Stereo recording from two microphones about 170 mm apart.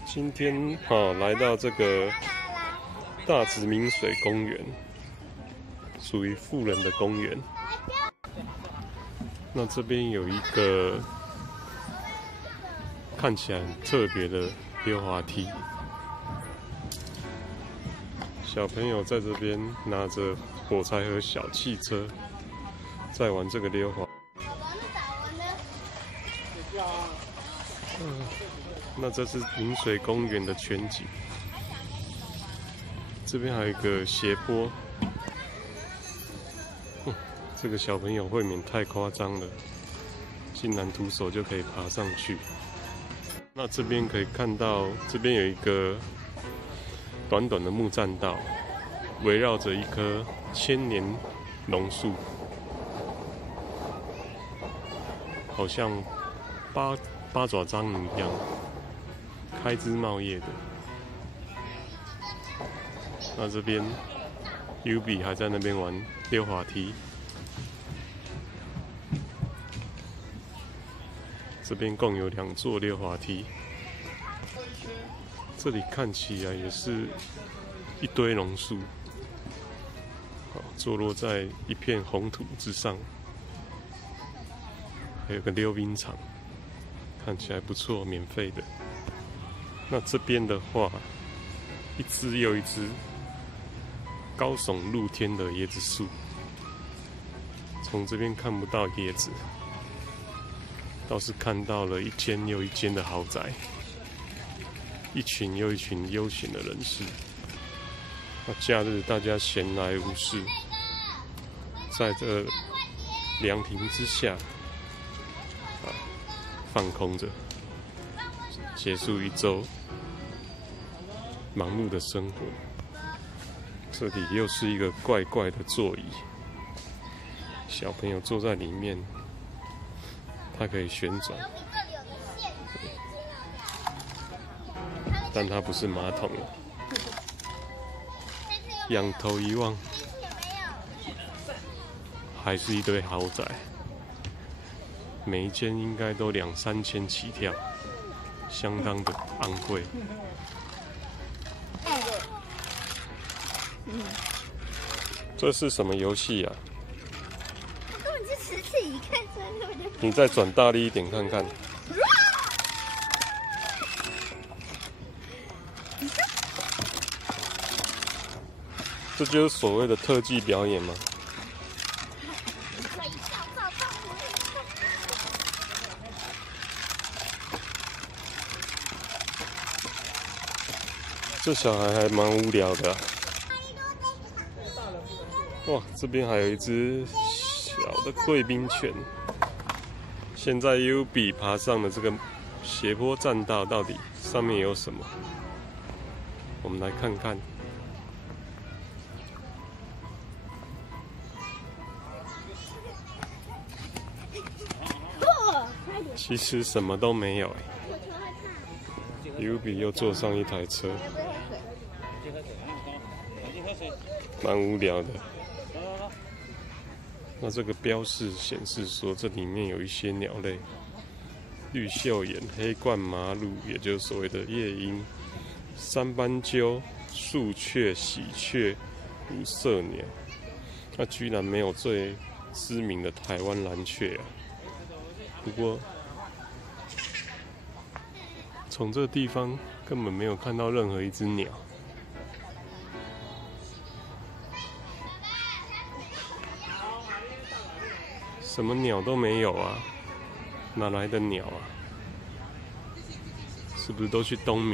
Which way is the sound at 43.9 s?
5° right (ahead or behind).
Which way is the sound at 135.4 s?
Centre (ahead or behind).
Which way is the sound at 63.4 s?
5° right (ahead or behind).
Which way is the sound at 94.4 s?
Centre (ahead or behind).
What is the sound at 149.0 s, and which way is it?
Speech, 10° right (ahead or behind).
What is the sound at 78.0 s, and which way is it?
Speech, centre (ahead or behind).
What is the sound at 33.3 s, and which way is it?
Speech, centre (ahead or behind).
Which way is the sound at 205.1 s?
30° left (ahead or behind).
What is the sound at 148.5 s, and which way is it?
Speech, 5° left (ahead or behind).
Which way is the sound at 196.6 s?
10° left (ahead or behind).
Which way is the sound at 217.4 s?
Centre (ahead or behind).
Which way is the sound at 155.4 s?
5° left (ahead or behind).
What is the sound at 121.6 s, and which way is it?
Speech, centre (ahead or behind).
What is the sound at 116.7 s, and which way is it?
Speech, centre (ahead or behind).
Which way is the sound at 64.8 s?
5° right (ahead or behind).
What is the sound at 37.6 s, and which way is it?
Speech, 10° left (ahead or behind).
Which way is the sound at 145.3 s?
10° left (ahead or behind).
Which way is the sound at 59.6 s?
5° right (ahead or behind).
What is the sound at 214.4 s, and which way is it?
Speech, 5° right (ahead or behind).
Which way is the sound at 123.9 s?
5° left (ahead or behind).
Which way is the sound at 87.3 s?
5° left (ahead or behind).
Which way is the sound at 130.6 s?
Centre (ahead or behind).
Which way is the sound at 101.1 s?
Centre (ahead or behind).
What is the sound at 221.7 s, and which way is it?
Speech, centre (ahead or behind).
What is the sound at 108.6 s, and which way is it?
Speech, centre (ahead or behind).